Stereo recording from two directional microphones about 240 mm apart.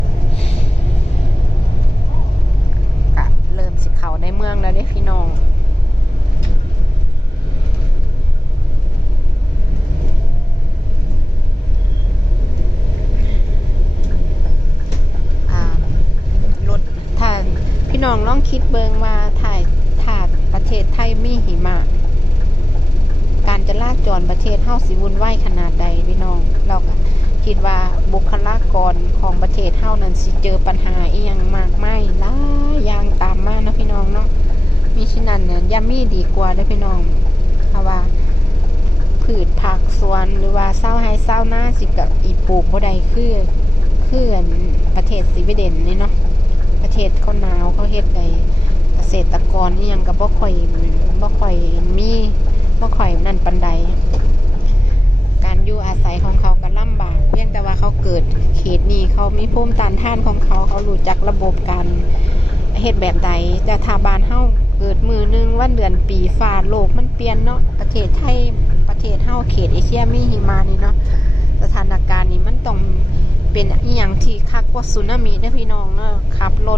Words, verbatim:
ก็เริ่มสิเข้าในเมืองแล้วเด้พี่น้องพี่น้องลองคิดเบิงว่าถ่ายถ่ายประเทศไทยมีหิมะการจะลาดจรประเทศเฮาสิวุ่นวายขนาดใดพี่น้องเราก็คิดว่าบุคลากรของประเทศเฮานั้นสิเจอปัญหาอีหยังมากมายหลายอย่างตามมานะพี่น้องเนาะมิฉะนั้นเนี่ยอย่ามีดีกว่าเด้อพี่น้องเพราะว่าพืชผักสวนหรือว่าเศร้าไห้เศร้าหน้าสิกับอีปลูกบ่ได้คือคือประเทศสวีเดนนี่เนาะประเทศเขาหนาวเขาเฮ็ดได้เกษตรกรนี่ยังก็บ่ค่อยบ่ค่อยมีบ่ค่อยนั่นปานใดการอยู่อาศัยของเขาก็ลำบากเพียงแต่ว่าเขาเกิดเขตนี้เขามีภูมิต้านทานของเขาเขารู้จักระบบการเฮ็ดแบบใดแต่ถ้าบ้านเฮาเกิดมื้อนึงวันเดือนปีฟ้าโลกมันเปลี่ยนเนาะประเทศไทยประเทศเฮาเขตเอเชียมีหิมะนี่เนาะสถานการณ์นี้มันต้องเป็นอีหยังที่คักกว่าสึนามิเด้อพี่น้องเนาะขับรถ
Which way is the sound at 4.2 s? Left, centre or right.
Centre.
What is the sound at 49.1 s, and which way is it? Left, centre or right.
Speech, left.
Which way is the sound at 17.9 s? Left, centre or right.
Left.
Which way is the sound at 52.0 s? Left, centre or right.
Left.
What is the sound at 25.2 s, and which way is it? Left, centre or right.
Speech, left.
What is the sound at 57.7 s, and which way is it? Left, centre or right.
Vehicle, left.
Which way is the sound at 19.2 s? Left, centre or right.
Left.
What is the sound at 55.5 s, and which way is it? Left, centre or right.
Speech, left.